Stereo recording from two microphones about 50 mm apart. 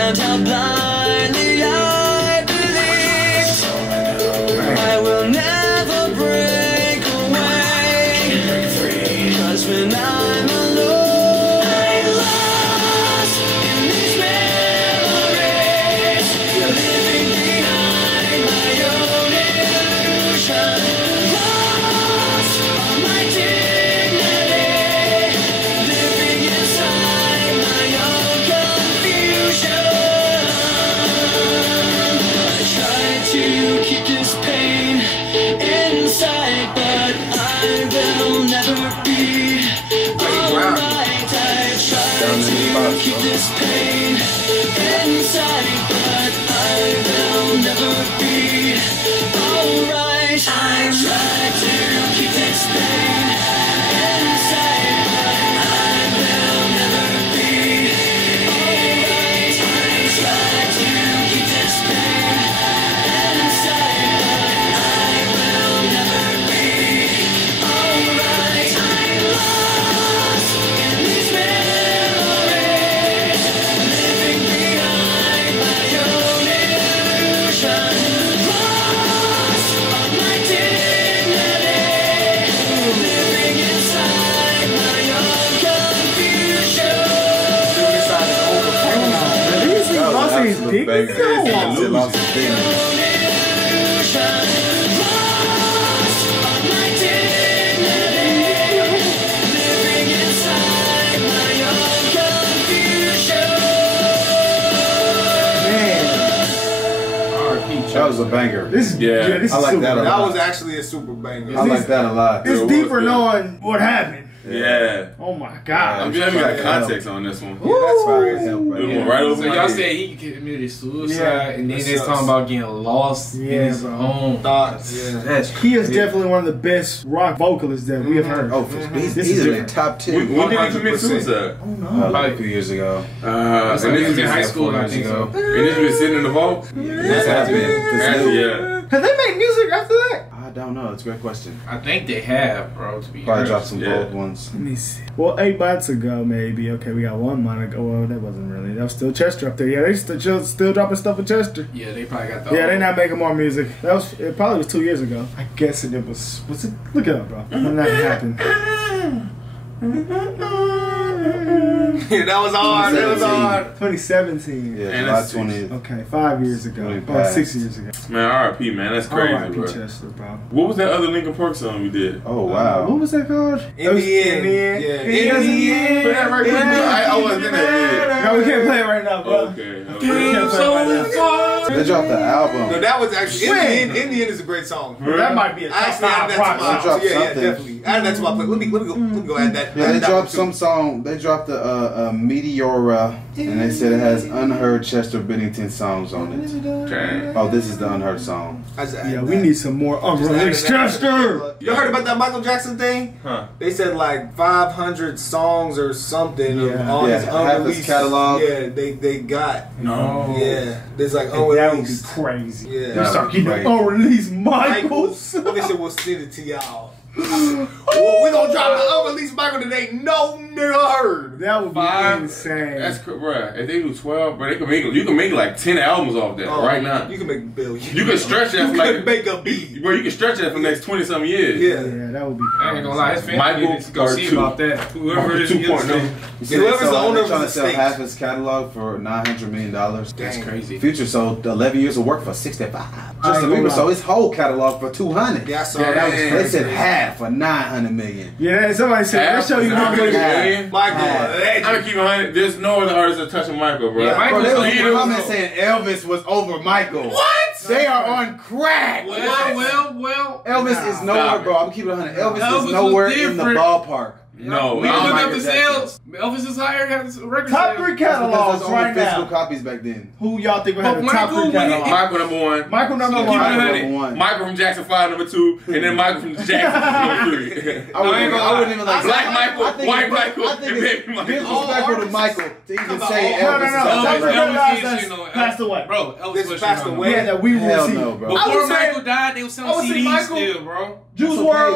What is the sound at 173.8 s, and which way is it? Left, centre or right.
Speech, centre.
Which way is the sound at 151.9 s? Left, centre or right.
Centre.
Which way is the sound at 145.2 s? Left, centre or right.
Left.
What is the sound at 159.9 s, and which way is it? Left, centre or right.
Humming, centre.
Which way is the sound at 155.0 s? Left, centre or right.
Centre.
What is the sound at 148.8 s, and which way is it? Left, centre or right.
Speech, left.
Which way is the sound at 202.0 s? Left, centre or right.
Centre.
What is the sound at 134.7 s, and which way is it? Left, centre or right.
Speech, centre.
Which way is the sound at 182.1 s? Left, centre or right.
Centre.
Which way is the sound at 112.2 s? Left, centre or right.
Centre.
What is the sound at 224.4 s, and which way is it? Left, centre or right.
Speech, centre.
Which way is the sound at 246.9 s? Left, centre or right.
Centre.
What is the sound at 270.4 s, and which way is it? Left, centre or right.
Speech, centre.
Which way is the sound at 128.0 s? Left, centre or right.
Centre.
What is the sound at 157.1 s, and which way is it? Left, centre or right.
Speech, centre.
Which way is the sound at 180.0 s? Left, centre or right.
Centre.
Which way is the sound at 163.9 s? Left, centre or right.
Centre.